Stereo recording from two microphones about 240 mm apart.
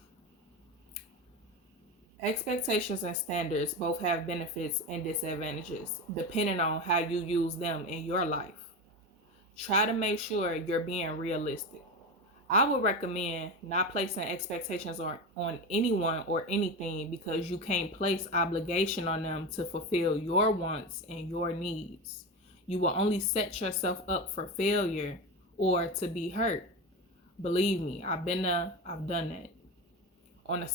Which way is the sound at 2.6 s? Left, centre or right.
Left.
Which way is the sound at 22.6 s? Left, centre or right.
Left.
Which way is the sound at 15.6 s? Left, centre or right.
Left.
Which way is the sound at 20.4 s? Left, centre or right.
Left.